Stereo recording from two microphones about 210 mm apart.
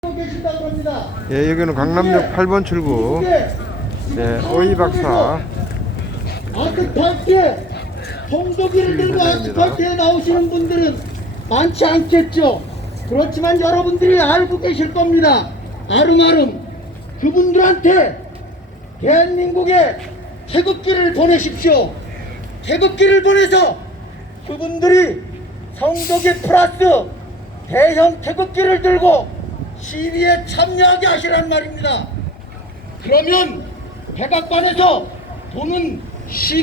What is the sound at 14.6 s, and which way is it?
A woman's voice, 25° left (ahead or behind).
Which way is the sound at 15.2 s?
50° left (ahead or behind).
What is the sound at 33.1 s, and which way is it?
A man's voice, 45° left (ahead or behind).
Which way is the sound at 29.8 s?
40° left (ahead or behind).